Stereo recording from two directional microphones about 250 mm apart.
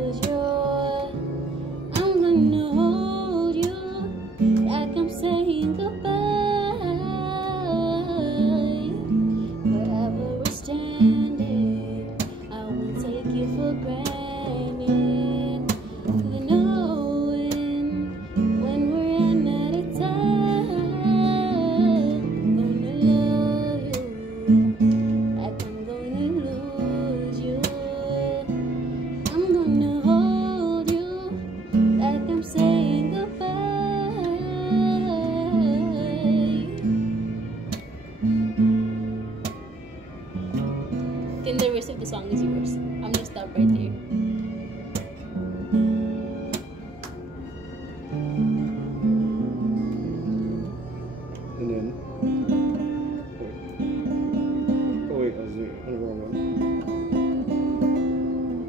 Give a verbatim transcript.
You're, I'm gonna hold you like I'm saying goodbye. Wherever we're standing, I won't take you for granted. The knowing when we're in at a time, gonna love you like I'm gonna lose you. I'm gonna hold you like I'm saying goodbye. Then the rest of the song is yours. I'm gonna stop right there. And then, wait. Oh wait, I was on the wrong one.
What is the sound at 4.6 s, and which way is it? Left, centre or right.
Music, right.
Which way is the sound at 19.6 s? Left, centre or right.
Right.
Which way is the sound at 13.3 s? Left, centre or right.
Centre.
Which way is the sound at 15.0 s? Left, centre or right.
Centre.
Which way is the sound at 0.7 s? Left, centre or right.
Centre.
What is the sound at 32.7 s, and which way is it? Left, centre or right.
Music, right.